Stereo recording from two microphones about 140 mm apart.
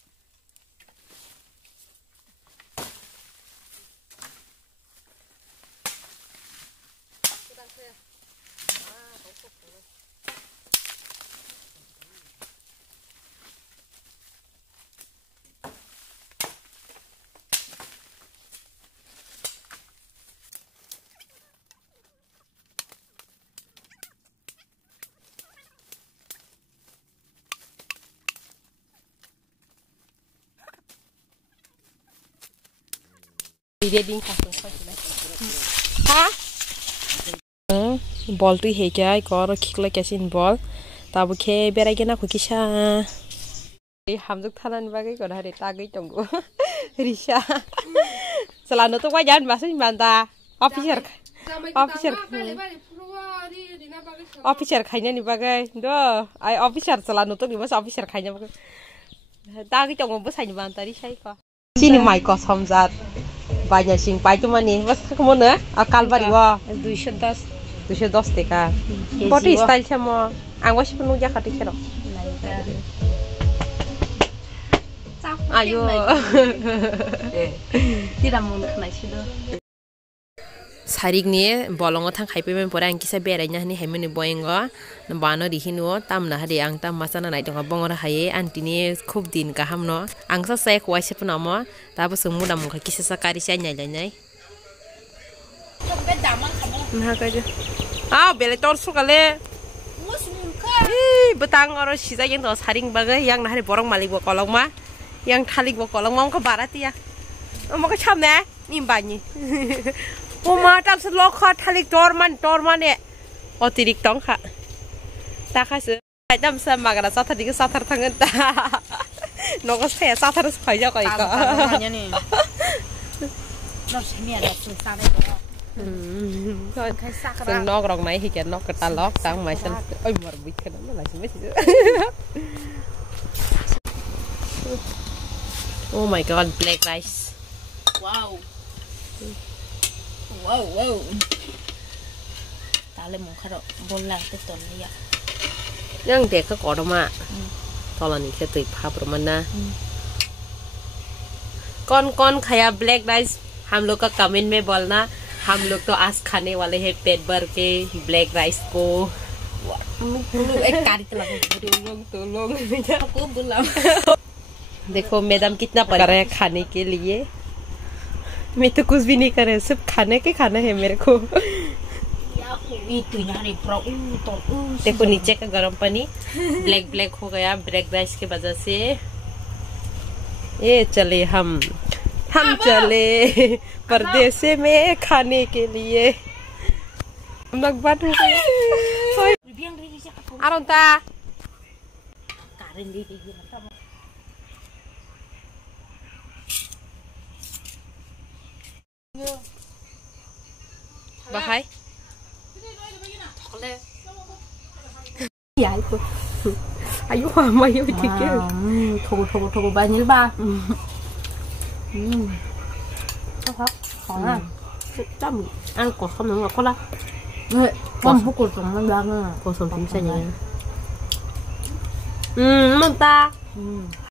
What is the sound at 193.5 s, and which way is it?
Speech, 75° left (ahead or behind).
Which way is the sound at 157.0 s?
15° right (ahead or behind).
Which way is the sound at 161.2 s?
5° right (ahead or behind).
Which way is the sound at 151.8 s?
5° right (ahead or behind).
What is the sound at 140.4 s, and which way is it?
Speech, 90° right.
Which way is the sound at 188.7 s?
25° right (ahead or behind).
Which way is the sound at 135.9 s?
Centre (ahead or behind).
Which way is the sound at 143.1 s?
55° right (ahead or behind).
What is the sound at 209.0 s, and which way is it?
Speech, 30° right (ahead or behind).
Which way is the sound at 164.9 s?
20° right (ahead or behind).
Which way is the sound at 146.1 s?
15° right (ahead or behind).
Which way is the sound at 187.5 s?
5° left (ahead or behind).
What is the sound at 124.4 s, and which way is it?
Speech, 35° right (ahead or behind).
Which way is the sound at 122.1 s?
25° right (ahead or behind).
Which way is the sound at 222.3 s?
5° left (ahead or behind).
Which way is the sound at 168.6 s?
20° right (ahead or behind).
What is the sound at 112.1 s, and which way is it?
Speech, 20° right (ahead or behind).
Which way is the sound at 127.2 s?
15° right (ahead or behind).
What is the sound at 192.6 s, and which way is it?
Dishes, 20° left (ahead or behind).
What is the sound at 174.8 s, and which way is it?
Speech, 15° right (ahead or behind).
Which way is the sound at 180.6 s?
15° right (ahead or behind).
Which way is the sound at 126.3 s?
Centre (ahead or behind).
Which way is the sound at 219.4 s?
10° left (ahead or behind).